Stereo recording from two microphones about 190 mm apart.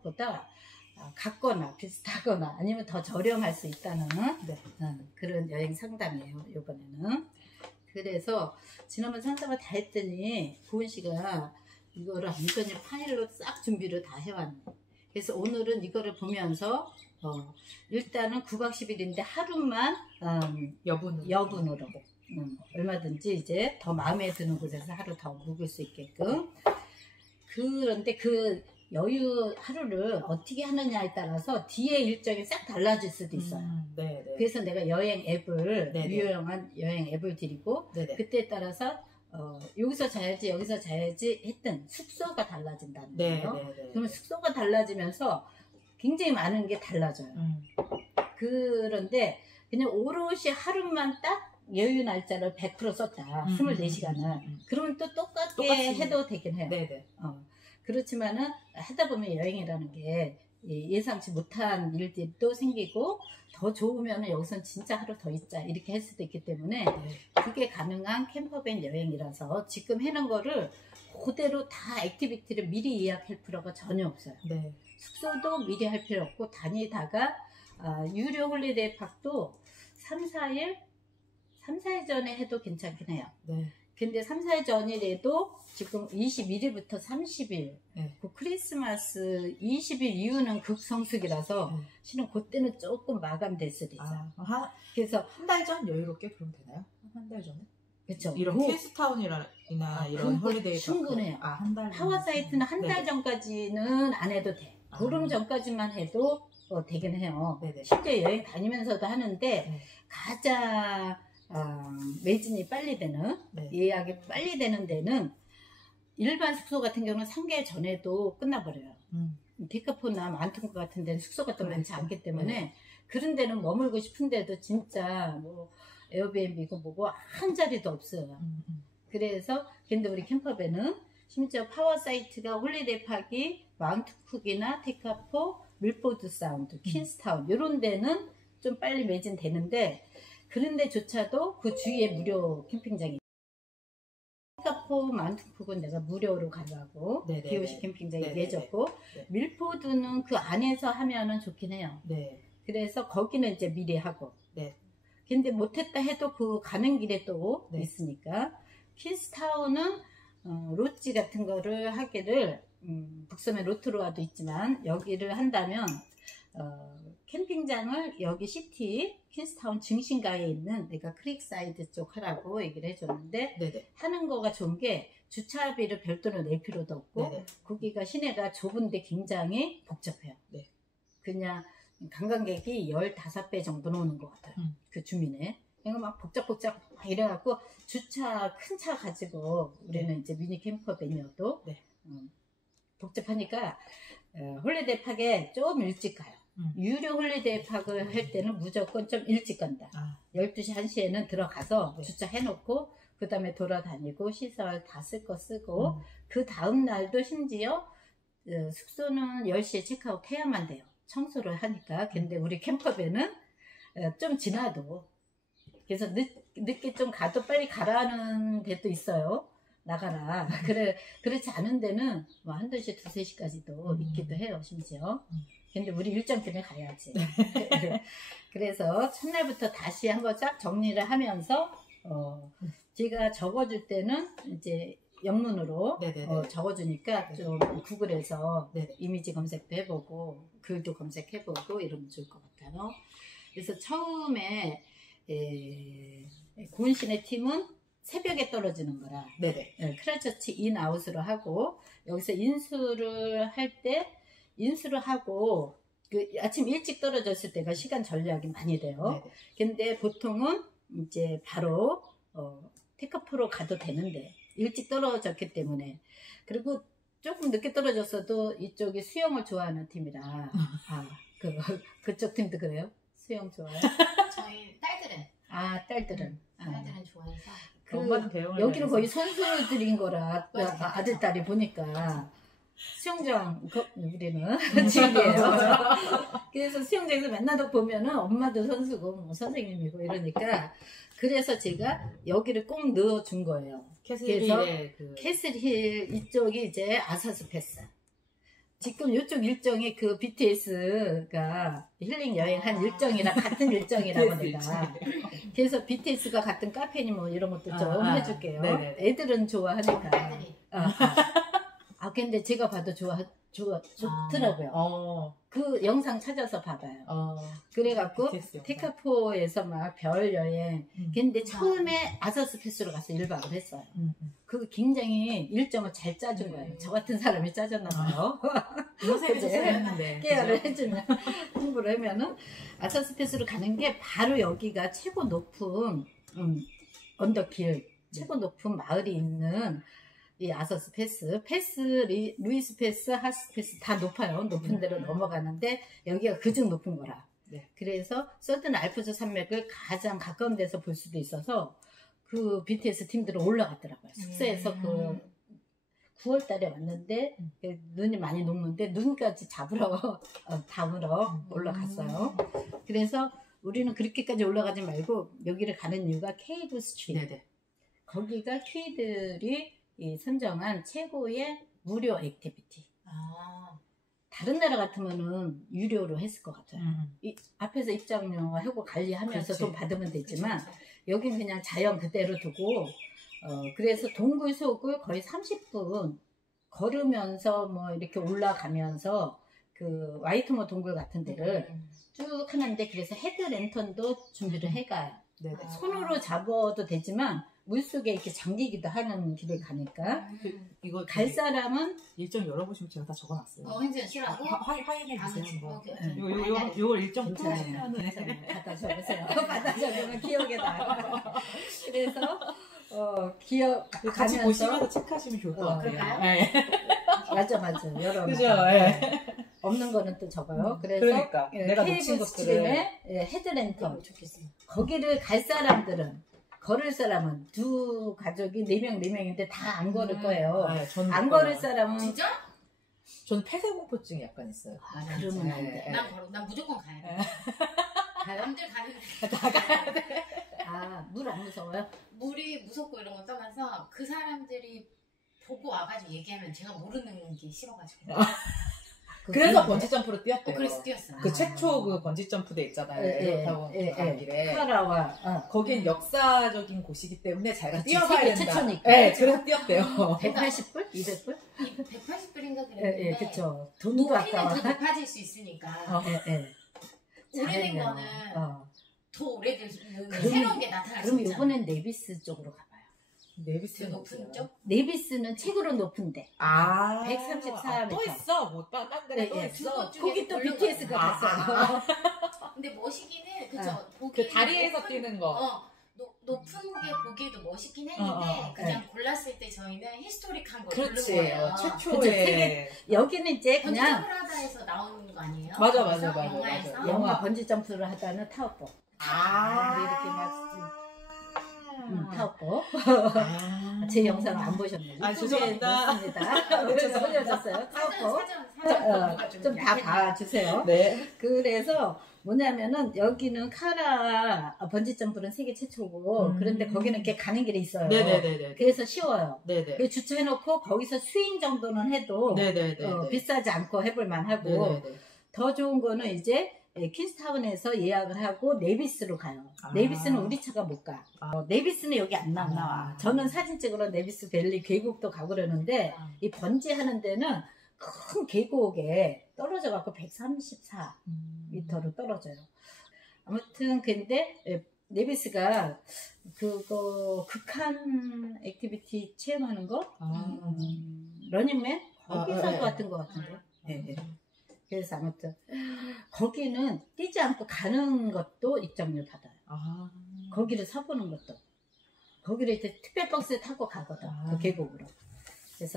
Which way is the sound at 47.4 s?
20° left (ahead or behind).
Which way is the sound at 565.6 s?
5° right (ahead or behind).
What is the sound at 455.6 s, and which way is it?
Speech, 20° left (ahead or behind).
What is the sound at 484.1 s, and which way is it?
A woman's voice, 25° left (ahead or behind).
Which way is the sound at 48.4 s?
5° left (ahead or behind).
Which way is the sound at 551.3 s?
5° left (ahead or behind).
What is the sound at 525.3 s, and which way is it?
A woman's voice, 5° left (ahead or behind).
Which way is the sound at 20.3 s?
20° left (ahead or behind).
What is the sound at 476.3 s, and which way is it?
A woman's voice, 20° left (ahead or behind).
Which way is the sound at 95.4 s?
20° left (ahead or behind).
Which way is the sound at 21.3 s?
5° left (ahead or behind).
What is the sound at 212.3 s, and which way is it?
A woman's voice, 5° left (ahead or behind).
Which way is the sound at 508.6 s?
5° left (ahead or behind).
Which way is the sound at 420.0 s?
5° left (ahead or behind).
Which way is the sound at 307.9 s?
20° left (ahead or behind).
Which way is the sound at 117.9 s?
5° left (ahead or behind).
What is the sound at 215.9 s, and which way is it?
A woman's voice, 5° left (ahead or behind).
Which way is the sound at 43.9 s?
5° left (ahead or behind).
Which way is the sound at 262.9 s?
5° left (ahead or behind).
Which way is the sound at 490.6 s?
25° left (ahead or behind).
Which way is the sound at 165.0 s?
5° left (ahead or behind).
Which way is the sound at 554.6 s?
Centre (ahead or behind).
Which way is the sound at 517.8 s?
20° left (ahead or behind).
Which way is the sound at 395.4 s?
20° left (ahead or behind).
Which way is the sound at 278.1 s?
20° left (ahead or behind).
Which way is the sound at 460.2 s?
5° left (ahead or behind).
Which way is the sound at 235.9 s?
20° left (ahead or behind).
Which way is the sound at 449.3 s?
20° left (ahead or behind).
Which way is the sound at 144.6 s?
5° left (ahead or behind).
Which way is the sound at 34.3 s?
5° left (ahead or behind).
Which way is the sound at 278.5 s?
5° left (ahead or behind).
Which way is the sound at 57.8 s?
Centre (ahead or behind).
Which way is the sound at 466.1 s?
Centre (ahead or behind).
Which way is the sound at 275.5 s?
5° left (ahead or behind).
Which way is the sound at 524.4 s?
20° left (ahead or behind).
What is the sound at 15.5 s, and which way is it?
Speech, 5° right (ahead or behind).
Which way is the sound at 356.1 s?
5° left (ahead or behind).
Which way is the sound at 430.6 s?
15° left (ahead or behind).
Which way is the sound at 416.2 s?
20° left (ahead or behind).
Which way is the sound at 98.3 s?
20° left (ahead or behind).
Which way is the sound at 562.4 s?
5° left (ahead or behind).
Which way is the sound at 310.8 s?
20° left (ahead or behind).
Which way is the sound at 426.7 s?
Centre (ahead or behind).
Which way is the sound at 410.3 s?
5° left (ahead or behind).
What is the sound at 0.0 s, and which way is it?
Speech, 5° left (ahead or behind).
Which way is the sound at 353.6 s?
5° left (ahead or behind).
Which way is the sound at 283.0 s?
5° left (ahead or behind).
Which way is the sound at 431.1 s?
Centre (ahead or behind).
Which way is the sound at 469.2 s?
20° left (ahead or behind).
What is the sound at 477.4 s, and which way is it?
A woman's voice, 5° left (ahead or behind).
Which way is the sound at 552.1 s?
20° left (ahead or behind).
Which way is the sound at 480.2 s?
5° left (ahead or behind).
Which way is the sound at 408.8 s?
20° left (ahead or behind).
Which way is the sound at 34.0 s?
20° left (ahead or behind).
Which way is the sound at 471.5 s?
5° left (ahead or behind).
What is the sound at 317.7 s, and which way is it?
Speech, centre (ahead or behind).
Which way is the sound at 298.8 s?
Centre (ahead or behind).